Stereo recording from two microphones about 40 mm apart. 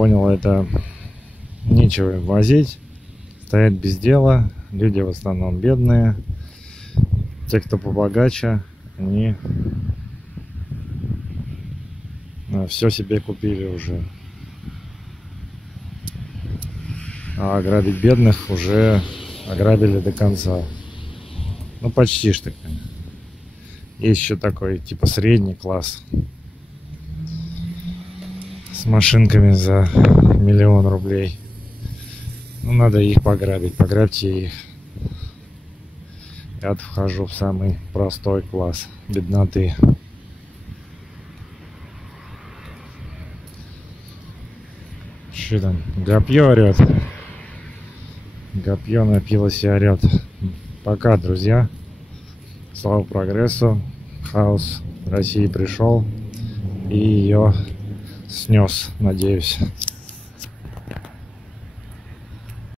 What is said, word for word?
Понял, это нечего возить, стоять без дела. Люди в основном бедные. Те, кто побогаче, они все себе купили уже. А ограбить бедных уже ограбили до конца. Ну, почти что. Есть еще такой, типа, средний класс. С машинками за миллион рублей. Ну, надо их пограбить. Пограбьте их. Я вхожу в самый простой класс бедноты. Что там? Гопье орет. Гопье напилось и орет. Пока, друзья. Слава прогрессу. Хаос в России пришел и ее снес, надеюсь.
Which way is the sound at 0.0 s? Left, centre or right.
Centre.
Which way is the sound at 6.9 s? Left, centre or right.
Centre.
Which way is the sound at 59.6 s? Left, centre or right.
Left.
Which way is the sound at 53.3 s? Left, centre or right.
Left.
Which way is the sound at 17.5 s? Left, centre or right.
Right.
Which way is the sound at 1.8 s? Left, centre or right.
Left.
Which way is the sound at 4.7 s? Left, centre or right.
Centre.